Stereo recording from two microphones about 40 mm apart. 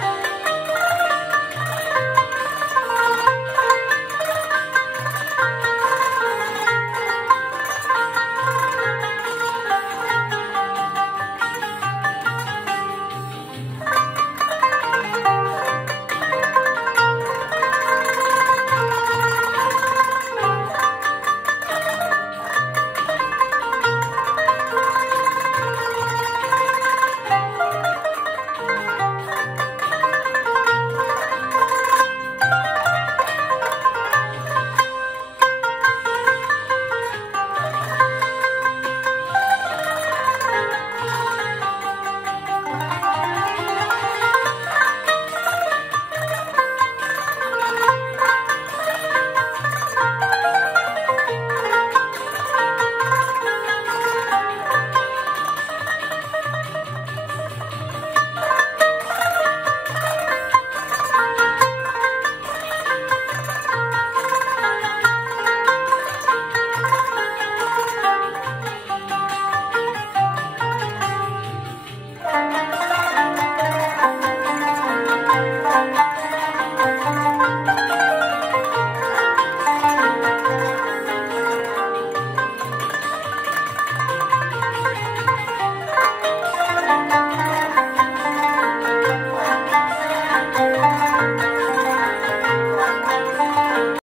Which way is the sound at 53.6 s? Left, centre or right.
Left.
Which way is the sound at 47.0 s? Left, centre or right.
Left.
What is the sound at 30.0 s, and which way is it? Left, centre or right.
Music, left.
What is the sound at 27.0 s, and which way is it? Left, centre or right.
Music, left.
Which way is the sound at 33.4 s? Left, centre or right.
Right.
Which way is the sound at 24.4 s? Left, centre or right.
Left.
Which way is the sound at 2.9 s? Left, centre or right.
Left.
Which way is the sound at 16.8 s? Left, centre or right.
Left.